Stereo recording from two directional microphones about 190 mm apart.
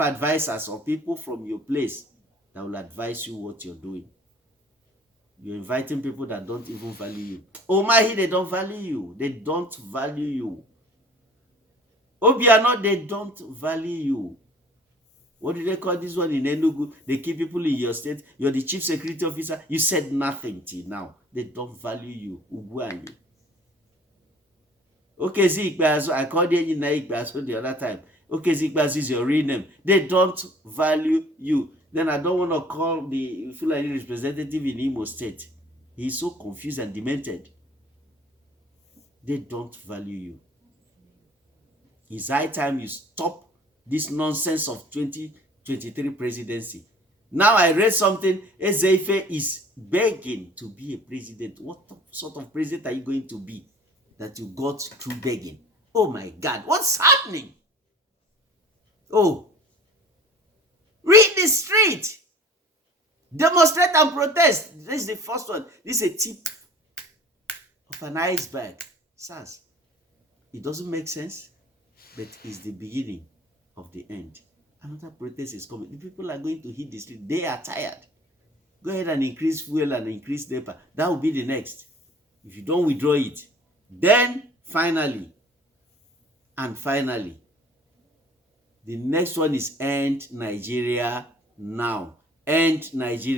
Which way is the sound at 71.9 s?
55° left (ahead or behind).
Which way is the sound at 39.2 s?
10° right (ahead or behind).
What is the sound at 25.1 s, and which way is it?
A man's voice, 10° right (ahead or behind).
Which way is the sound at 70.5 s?
15° right (ahead or behind).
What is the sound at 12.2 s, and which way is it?
A man's voice, 10° right (ahead or behind).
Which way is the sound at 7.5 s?
10° right (ahead or behind).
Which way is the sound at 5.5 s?
10° right (ahead or behind).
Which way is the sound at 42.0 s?
10° right (ahead or behind).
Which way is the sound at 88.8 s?
15° right (ahead or behind).